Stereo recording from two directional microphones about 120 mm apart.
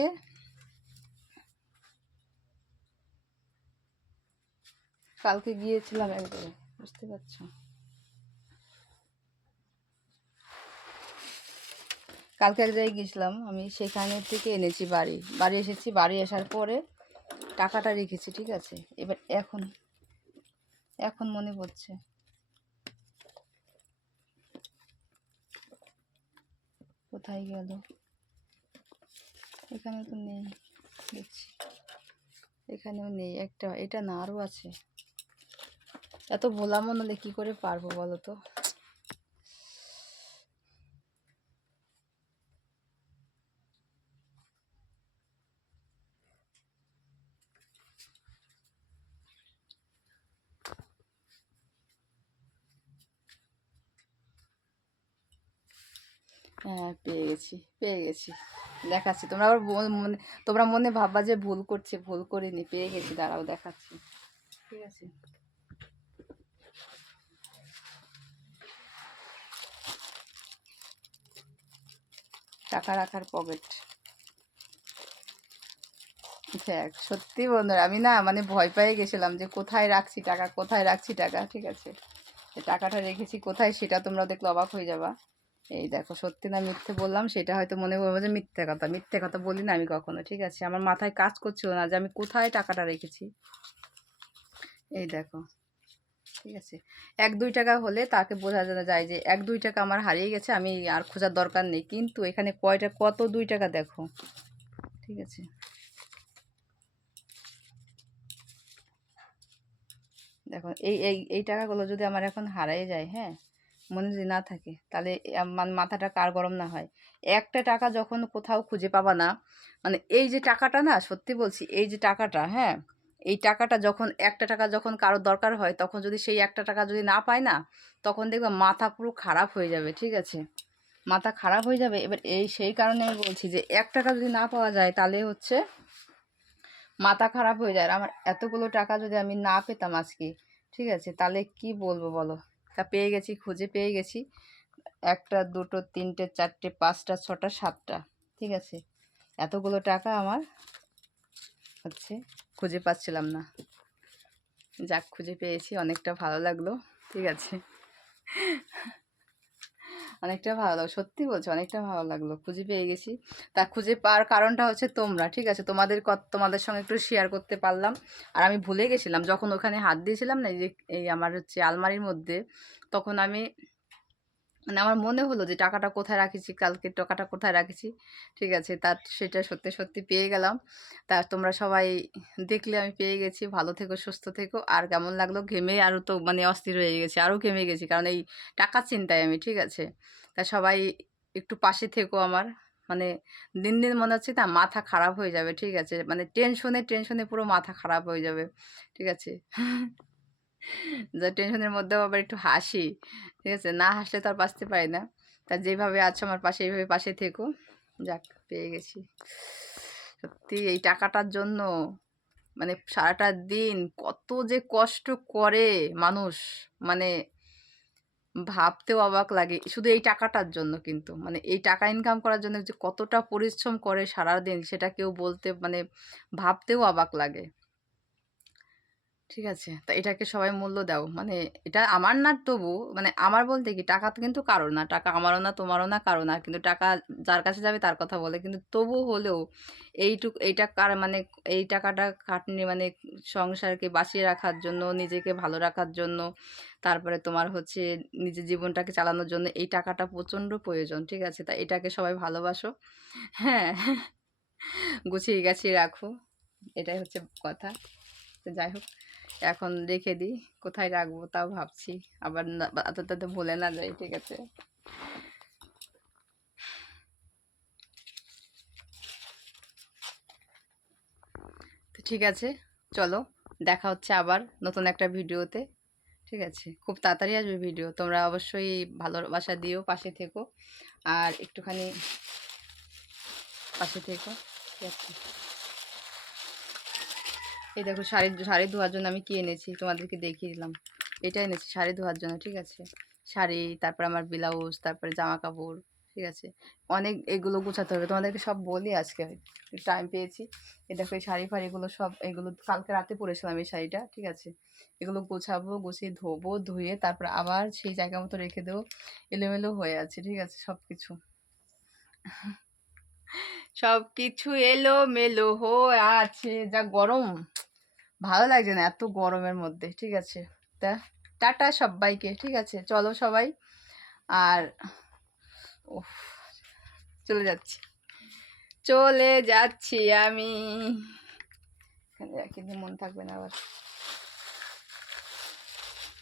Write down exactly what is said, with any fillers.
কালকে গিয়েছিলাম একবারে, বুঝতে পারছো, কালকে এক জায়গায় গিয়েছিলাম আমি, সেখানে থেকে এনেছি বাড়ি বাড়ি এসেছি। বাড়ি আসার পরে টাকাটা রেখেছি, ঠিক আছে। এবার এখন এখন মনে পড়ছে, কোথায় গেল, এখানে তো নেই দেখছি, এখানেও নেই একটা, এটা না আরও আছে। এত ভোলা মনে হলে কী করে পারবো বলো তো। হ্যাঁ পেয়ে গেছি পেয়ে গেছি দেখাচ্ছি। তোমরা আবার মনে তোমরা মনে ভাববা যে ভুল করছে, ভুল করিনি, পেয়ে গেছি, দাঁড়াও দেখাচ্ছি, ঠিক আছে। টাকা রাখার পকেট, দেখ সত্যি বন্ধুরা আমি না মানে ভয় পেয়ে গেছিলাম যে কোথায় রাখছি টাকা, কোথায় রাখছি টাকা, ঠিক আছে। টাকাটা রেখেছি কোথায় সেটা তোমরা দেখলে অবাক হয়ে যাবা। এই দেখো, সত্যি না মিথ্যে বললাম সেটা হয়তো মনে করবো যে মিথ্যে কথা, মিথ্যে কথা বলি না আমি কখনো, ঠিক আছে। আমার মাথায় কাজ করছিল না যে আমি কোথায় টাকাটা রেখেছি। এই দেখো, ঠিক আছে। এক দুই টাকা হলে তাকে বোঝা যায় যে এক দুই টাকা আমার হারিয়ে গেছে, আমি আর খোঁজার দরকার নেই। কিন্তু এখানে কয়টা, কত দুই টাকা দেখো, ঠিক আছে। দেখো এই এই এই টাকাগুলো যদি আমার এখন হারিয়ে যায়, হ্যাঁ, মনে যদি না থাকে, তাহলে মাথাটা কার গরম না হয়। একটা টাকা যখন কোথাও খুঁজে পাবা না, মানে এই যে টাকাটা না, সত্যি বলছি, এই যে টাকাটা, হ্যাঁ, এই টাকাটা যখন একটা টাকা যখন কারো দরকার হয়, তখন যদি সেই একটা টাকা যদি না পায় না, তখন দেখবে মাথা পুরো খারাপ হয়ে যাবে, ঠিক আছে, মাথা খারাপ হয়ে যাবে। এবার এই সেই কারণে আমি বলছি যে এক টাকা যদি না পাওয়া যায় তাহলে হচ্ছে মাথা খারাপ হয়ে যায়। আর আমার এতগুলো টাকা যদি আমি না পেতাম আজকে, ঠিক আছে, তাহলে কি বলবো বলো। তা পেয়ে গেছি, খুঁজে পেয়ে গেছি। একটা, দুটো, তিনটে, চারটে, পাঁচটা, ছটা, সাতটা, ঠিক আছে। এতগুলো টাকা আমার হচ্ছে খুঁজে পাচ্ছিলাম না, যাক খুঁজে পেয়েছি, অনেকটা ভালো লাগলো, ঠিক আছে, অনেকটা ভালো লাগলো, সত্যি বলছি অনেকটা ভালো লাগলো, খুঁজে পেয়ে গেছি। তা খুঁজে পাওয়ার কারণটা হচ্ছে তোমরা, ঠিক আছে, তোমাদের তোমাদের সঙ্গে একটু শেয়ার করতে পারলাম। আর আমি ভুলে গেছিলাম যখন ওখানে হাত দিয়েছিলাম না, যে এই আমার হচ্ছে আলমারির মধ্যে, তখন আমি মানে আমার মনে হলো যে টাকাটা কোথায় রাখেছি, কালকে টাকাটা কোথায় রাখেছি, ঠিক আছে, তার সেটা সত্যি সত্যি পেয়ে গেলাম। তা তোমরা সবাই দেখলে আমি পেয়ে গেছি। ভালো থেকো, সুস্থ থেকো। আর কেমন লাগলো, ঘেমে আরও তো মানে অস্থির হয়ে গেছি, আরও ঘেমে গেছি, কারণ এই টাকার চিন্তায় আমি, ঠিক আছে। তা সবাই একটু পাশে থেকো আমার, মানে দিন দিন মনে হচ্ছে না মাথা খারাপ হয়ে যাবে, ঠিক আছে, মানে টেনশনে টেনশনে পুরো মাথা খারাপ হয়ে যাবে, ঠিক আছে। যা টেনশনের মধ্যেও আবার একটু হাসি, ঠিক আছে, না হাসলে তো আর বাঁচতে পারি না। তা যেভাবে আছো আমার পাশে এইভাবে পাশে থেকো। যাক, পেয়ে গেছি সত্যি। এই টাকাটার জন্য মানে সারাটা দিন কত যে কষ্ট করে মানুষ, মানে ভাবতেও অবাক লাগে। শুধু এই টাকাটার জন্য, কিন্তু মানে এই টাকা ইনকাম করার জন্য যে কতটা পরিশ্রম করে সারাদিন, সেটা কেউ বলতে মানে ভাবতেও অবাক লাগে, ঠিক আছে। তা এটাকে সবাই মূল্য দাও। মানে এটা আমার না, তবু মানে আমার বলতে কি, টাকা তো কিন্তু কারো না, টাকা আমারও না, তোমারও না, কারো না, কিন্তু টাকা যার কাছে যাবে তার কথা বলে, কিন্তু তবু হলেও এইটুক এইটা কার মানে এই টাকাটা খাটনি, মানে সংসারকে বাঁচিয়ে রাখার জন্য, নিজেকে ভালো রাখার জন্য, তারপরে তোমার হচ্ছে নিজের জীবনটাকে চালানোর জন্য এই টাকাটা প্রচণ্ড প্রয়োজন, ঠিক আছে। তা এটাকে সবাই ভালোবাসো, হ্যাঁ, গুছিয়ে গাছিয়ে রাখো, এটাই হচ্ছে কথা। তো যাই হোক, এখন রেখে দিই, কোথায় রাখবো তাও ভাবছি, আবার তাতে ভুলে না যাই, ঠিক আছে। তো ঠিক আছে, চলো দেখা হচ্ছে আবার নতুন একটা ভিডিওতে, ঠিক আছে। খুব তাড়াতাড়ি আসবে ভিডিও, তোমরা অবশ্যই ভালোবাসা দিও, পাশে থেকো, আর একটুখানি পাশে থেকো, ঠিক আছে। এই দেখো শাড়ি শাড়ি ধোয়ার জন্য আমি কি এনেছি তোমাদেরকে দেখিয়ে দিলাম, এটা এনেছি শাড়ি ধোয়ার জন্য, ঠিক আছে। শাড়ি, তারপরে আমার ব্লাউজ, তারপরে জামা কাপড়, ঠিক আছে, অনেক এগুলো গোছাতে হবে, তোমাদেরকে সব বলি আজকে, টাইম পেয়েছি। এই দেখো এই শাড়ি ফাড়িগুলো সব, এগুলো কালকে রাতে পরেছিলাম এই শাড়িটা, ঠিক আছে। এগুলো গোছাবো, গুছিয়ে ধোবো, ধুয়ে তারপরে আবার সেই জায়গা মতো রেখে দেবো, এলোমেলো হয়ে আছে, ঠিক আছে, সব কিছু সব কিছু এলোমেলো হয়ে আছে, যা গরম, ভালো লাগছে না এত গরমের মধ্যে, ঠিক আছে। তা টাটা সবাইকে, ঠিক আছে, চলো সবাই, আর ও চলে যাচ্ছি চলে যাচ্ছি আমি, এখানে রাখি, মন থাকবে না আবার।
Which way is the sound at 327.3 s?
40° right (ahead or behind).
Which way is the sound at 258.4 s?
45° right (ahead or behind).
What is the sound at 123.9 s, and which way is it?
Speech, 25° right (ahead or behind).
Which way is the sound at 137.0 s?
45° right (ahead or behind).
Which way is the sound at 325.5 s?
30° right (ahead or behind).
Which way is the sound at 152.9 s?
30° right (ahead or behind).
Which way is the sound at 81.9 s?
40° right (ahead or behind).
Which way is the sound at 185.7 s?
55° right (ahead or behind).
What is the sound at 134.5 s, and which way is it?
Speech, 40° right (ahead or behind).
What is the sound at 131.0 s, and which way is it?
Speech, 60° right (ahead or behind).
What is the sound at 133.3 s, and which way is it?
Speech, 40° right (ahead or behind).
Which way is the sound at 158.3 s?
15° right (ahead or behind).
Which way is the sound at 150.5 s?
40° right (ahead or behind).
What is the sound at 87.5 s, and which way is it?
Speech, 25° right (ahead or behind).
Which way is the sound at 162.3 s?
50° right (ahead or behind).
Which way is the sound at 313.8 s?
75° right (ahead or behind).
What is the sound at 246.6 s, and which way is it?
Speech, 50° right (ahead or behind).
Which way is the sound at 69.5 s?
40° right (ahead or behind).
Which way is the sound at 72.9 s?
20° right (ahead or behind).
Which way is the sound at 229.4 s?
40° right (ahead or behind).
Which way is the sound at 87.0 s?
45° right (ahead or behind).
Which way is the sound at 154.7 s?
40° right (ahead or behind).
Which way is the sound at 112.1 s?
15° right (ahead or behind).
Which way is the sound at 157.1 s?
15° right (ahead or behind).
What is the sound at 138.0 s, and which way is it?
Speech, 25° right (ahead or behind).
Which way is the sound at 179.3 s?
40° right (ahead or behind).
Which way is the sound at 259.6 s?
40° right (ahead or behind).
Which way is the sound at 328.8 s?
45° right (ahead or behind).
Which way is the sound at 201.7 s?
45° right (ahead or behind).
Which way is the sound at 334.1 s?
45° right (ahead or behind).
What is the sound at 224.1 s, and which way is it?
Speech, 35° right (ahead or behind).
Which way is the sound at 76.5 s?
35° right (ahead or behind).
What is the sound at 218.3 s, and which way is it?
Speech, 35° right (ahead or behind).